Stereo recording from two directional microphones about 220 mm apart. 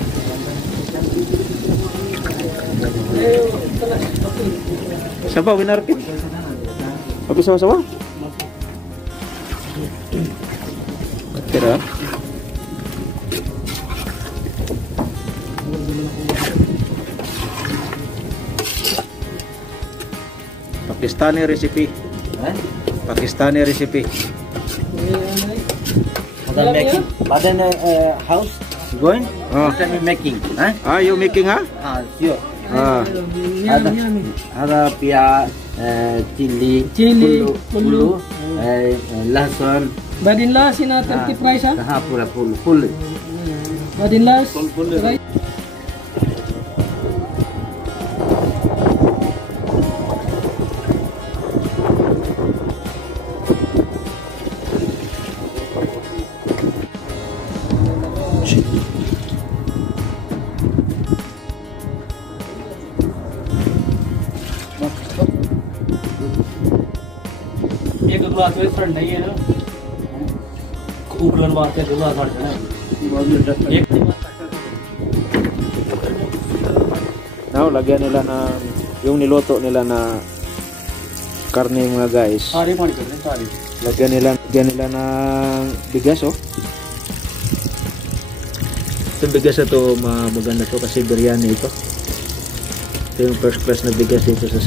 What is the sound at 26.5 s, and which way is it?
Speech, 30° right (ahead or behind).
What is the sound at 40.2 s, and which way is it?
Speech, 40° right (ahead or behind).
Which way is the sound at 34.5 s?
15° right (ahead or behind).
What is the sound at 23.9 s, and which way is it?
Speech, 5° left (ahead or behind).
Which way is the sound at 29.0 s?
5° right (ahead or behind).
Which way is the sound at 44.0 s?
25° right (ahead or behind).